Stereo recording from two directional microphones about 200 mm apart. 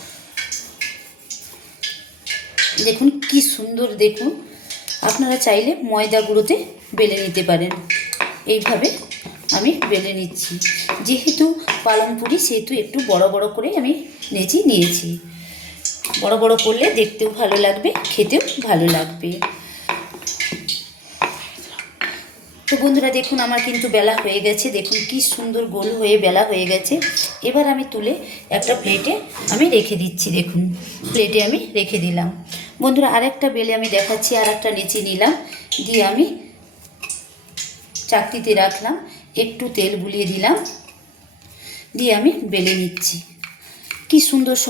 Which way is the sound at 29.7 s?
30° left (ahead or behind).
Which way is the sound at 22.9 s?
45° left (ahead or behind).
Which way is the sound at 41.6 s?
45° left (ahead or behind).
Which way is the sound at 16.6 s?
35° left (ahead or behind).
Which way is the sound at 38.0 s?
50° left (ahead or behind).